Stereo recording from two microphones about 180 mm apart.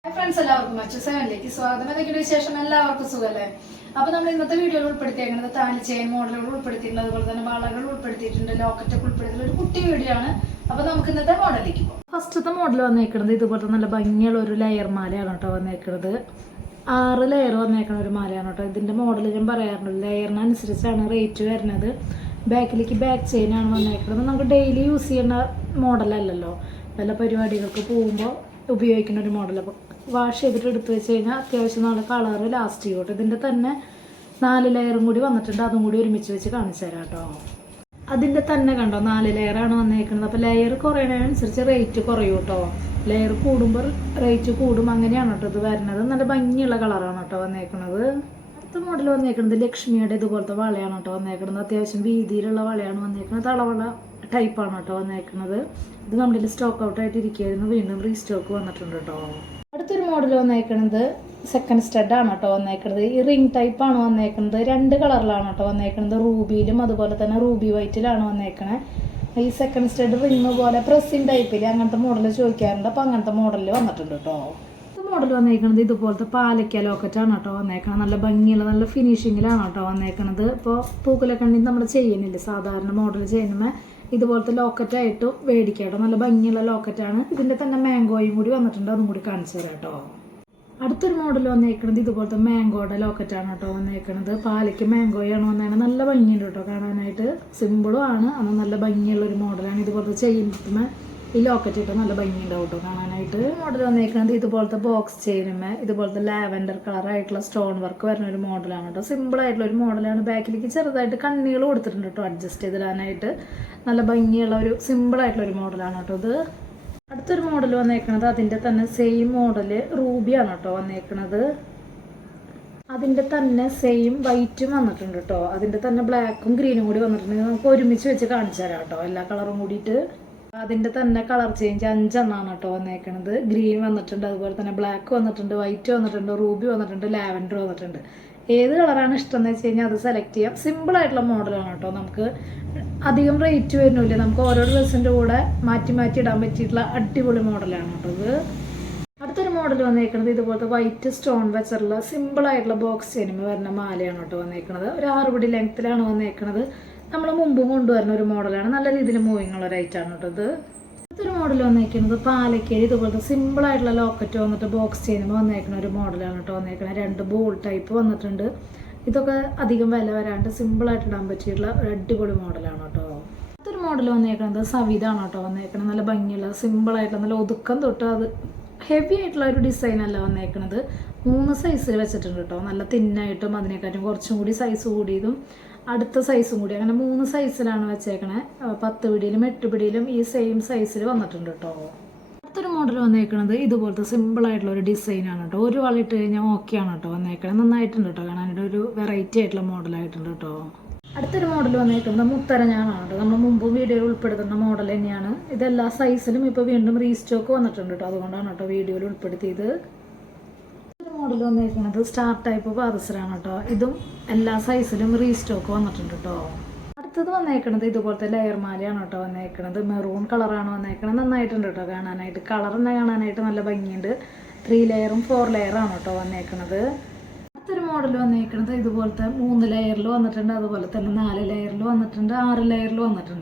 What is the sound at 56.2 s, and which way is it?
A woman's voice, 10° right (ahead or behind).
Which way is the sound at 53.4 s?
10° right (ahead or behind).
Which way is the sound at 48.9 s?
5° right (ahead or behind).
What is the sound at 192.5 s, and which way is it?
A woman's voice, centre (ahead or behind).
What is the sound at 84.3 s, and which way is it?
A woman's voice, 20° left (ahead or behind).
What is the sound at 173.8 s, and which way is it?
A woman's voice, centre (ahead or behind).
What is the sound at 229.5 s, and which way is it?
A woman's voice, 5° right (ahead or behind).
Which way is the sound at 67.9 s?
Centre (ahead or behind).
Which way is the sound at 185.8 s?
5° right (ahead or behind).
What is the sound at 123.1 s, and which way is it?
A woman's voice, centre (ahead or behind).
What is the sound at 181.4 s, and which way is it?
A woman's voice, 5° right (ahead or behind).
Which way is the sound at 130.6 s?
Centre (ahead or behind).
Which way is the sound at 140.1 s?
Centre (ahead or behind).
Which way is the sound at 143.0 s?
Centre (ahead or behind).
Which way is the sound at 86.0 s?
20° left (ahead or behind).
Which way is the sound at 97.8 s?
20° left (ahead or behind).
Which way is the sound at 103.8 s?
10° right (ahead or behind).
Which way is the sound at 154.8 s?
Centre (ahead or behind).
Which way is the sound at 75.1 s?
20° left (ahead or behind).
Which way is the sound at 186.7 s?
5° right (ahead or behind).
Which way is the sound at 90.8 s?
20° left (ahead or behind).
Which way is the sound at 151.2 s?
Centre (ahead or behind).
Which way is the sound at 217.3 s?
Centre (ahead or behind).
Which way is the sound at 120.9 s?
Centre (ahead or behind).